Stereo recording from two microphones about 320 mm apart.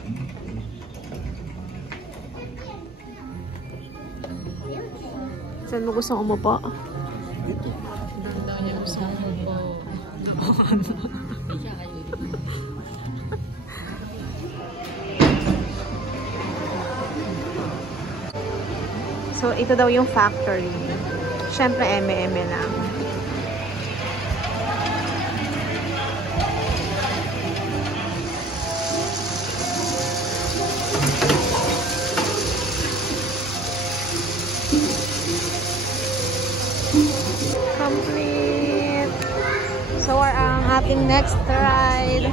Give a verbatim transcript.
Saan mo gusto umupo? Dito. Doon daw niya gusto umupo. So, ito daw yung factory. Siyempre, eme-eme lang. Complete! So, ang ating next ride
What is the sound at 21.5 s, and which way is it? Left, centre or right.
A woman's voice, centre.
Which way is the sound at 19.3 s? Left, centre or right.
Centre.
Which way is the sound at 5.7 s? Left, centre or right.
Centre.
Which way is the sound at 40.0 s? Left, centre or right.
Centre.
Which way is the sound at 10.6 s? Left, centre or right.
Left.